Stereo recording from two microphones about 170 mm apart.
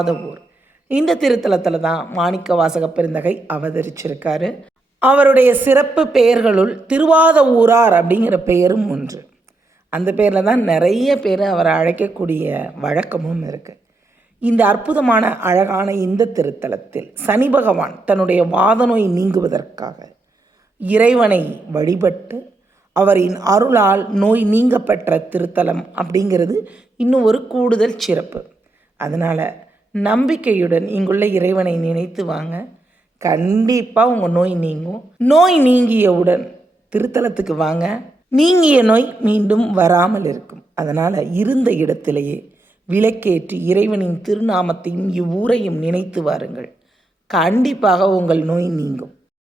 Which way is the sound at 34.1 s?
10° left (ahead or behind).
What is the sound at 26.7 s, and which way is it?
A woman's voice, 5° right (ahead or behind).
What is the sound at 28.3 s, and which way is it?
A woman's voice, 15° right (ahead or behind).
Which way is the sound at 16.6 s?
15° right (ahead or behind).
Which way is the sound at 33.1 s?
20° right (ahead or behind).